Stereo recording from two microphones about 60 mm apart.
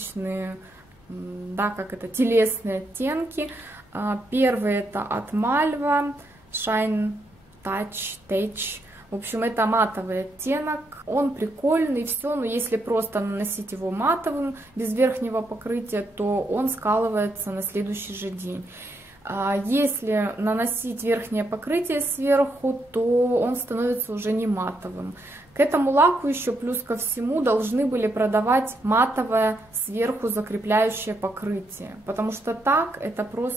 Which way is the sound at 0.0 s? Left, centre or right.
Right.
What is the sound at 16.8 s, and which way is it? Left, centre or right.
Speech, right.